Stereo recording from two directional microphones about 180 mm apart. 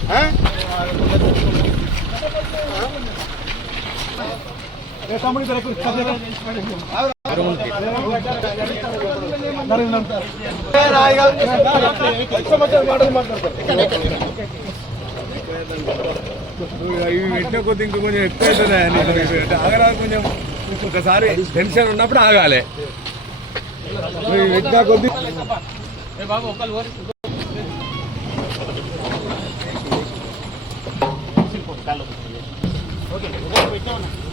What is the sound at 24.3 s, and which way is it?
Speech, 50° right (ahead or behind).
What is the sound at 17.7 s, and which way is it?
Speech, 60° right (ahead or behind).